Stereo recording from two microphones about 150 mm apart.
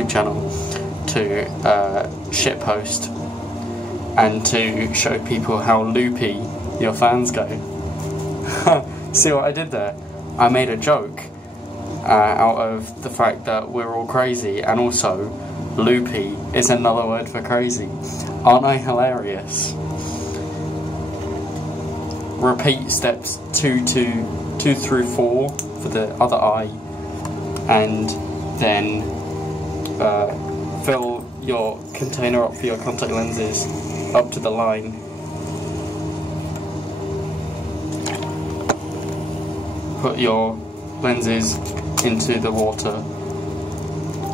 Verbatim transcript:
channel to uh, shitpost and to show people how loopy your fans go. See what I did there? I made a joke uh, out of the fact that we're all crazy, and also loopy is another word for crazy. Aren't I hilarious? Repeat steps two, two, two through four for the other eye, and then uh, fill your container up for your contact lenses up to the line. Put your lenses into the water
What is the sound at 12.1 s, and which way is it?
A man's voice, 10° left (ahead or behind).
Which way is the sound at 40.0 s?
10° left (ahead or behind).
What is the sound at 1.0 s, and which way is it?
Speech, 5° left (ahead or behind).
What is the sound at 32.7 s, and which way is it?
Speech, 15° left (ahead or behind).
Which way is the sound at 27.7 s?
20° left (ahead or behind).